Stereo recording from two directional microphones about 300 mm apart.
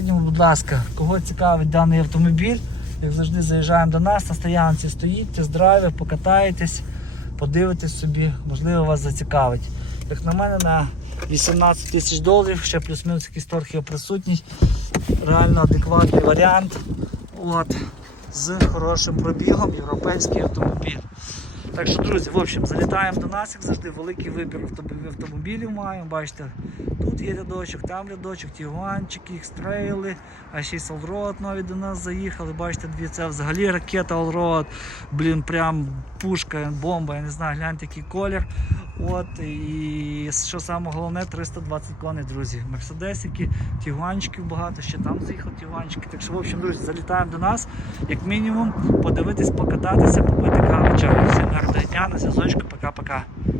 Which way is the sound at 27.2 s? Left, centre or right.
Right.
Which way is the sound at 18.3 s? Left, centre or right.
Centre.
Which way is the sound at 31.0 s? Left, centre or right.
Centre.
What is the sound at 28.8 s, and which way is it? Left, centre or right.
Speech, centre.